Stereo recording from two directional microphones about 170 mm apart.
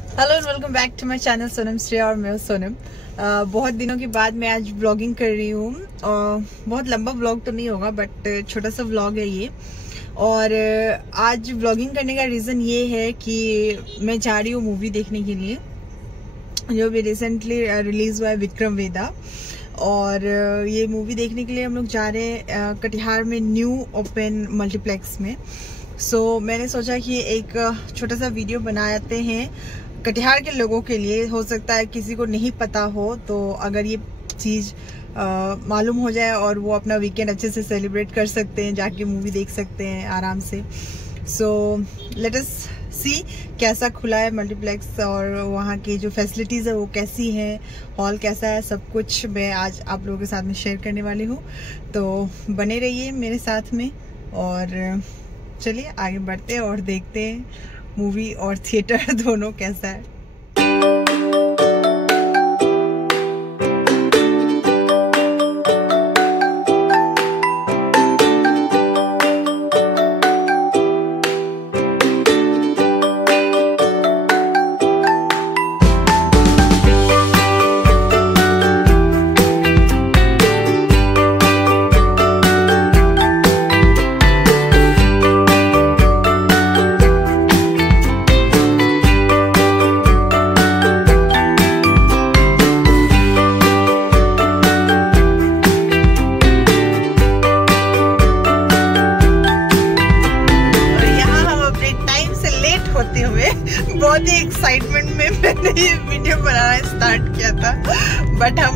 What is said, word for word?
Hello and welcome back to my channel Sonam Shreya और मैं Sonam. uh, बहुत दिनों के बाद मैं आज व्लॉगिंग कर रही हूँ और बहुत लंबा व्लॉग तो नहीं होगा बट छोटा सा व्लॉग है ये। और आज व्लॉगिंग करने का रीज़न ये है कि मैं जा रही हूँ मूवी देखने के लिए जो भी रिसेंटली रिलीज़ हुआ है, विक्रम वेदा। और ये मूवी देखने के लिए हम लोग जा रहे हैं कटिहार में न्यू ओपन मल्टीप्लेक्स में। सो so, मैंने सोचा कि एक छोटा सा वीडियो बनाते हैं कटिहार के लोगों के लिए। हो सकता है किसी को नहीं पता हो, तो अगर ये चीज़ मालूम हो जाए और वो अपना वीकेंड अच्छे से सेलिब्रेट कर सकते हैं, जाके मूवी देख सकते हैं आराम से। सो लेट अस सी कैसा खुला है मल्टीप्लेक्स और वहाँ की जो फैसिलिटीज़ है वो कैसी हैं, हॉल कैसा है, सब कुछ मैं आज आप लोगों के साथ में शेयर करने वाली हूँ। तो बने रहिए मेरे साथ में और चलिए आगे बढ़ते हैं और देखते हैं मूवी और थिएटर दोनों कैसा है। बहुत ही एक्साइटमेंट में मैंने ये वीडियो बनाना स्टार्ट किया था बट हम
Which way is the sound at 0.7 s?
5° left (ahead or behind).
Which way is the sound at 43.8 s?
5° left (ahead or behind).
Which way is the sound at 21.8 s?
5° left (ahead or behind).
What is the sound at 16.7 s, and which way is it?
A man's voice, centre (ahead or behind).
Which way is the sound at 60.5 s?
Centre (ahead or behind).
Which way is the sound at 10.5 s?
Centre (ahead or behind).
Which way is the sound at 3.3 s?
5° left (ahead or behind).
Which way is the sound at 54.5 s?
45° right (ahead or behind).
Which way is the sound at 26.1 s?
5° left (ahead or behind).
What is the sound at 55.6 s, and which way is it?
A woman's voice, 5° left (ahead or behind).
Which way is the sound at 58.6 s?
10° left (ahead or behind).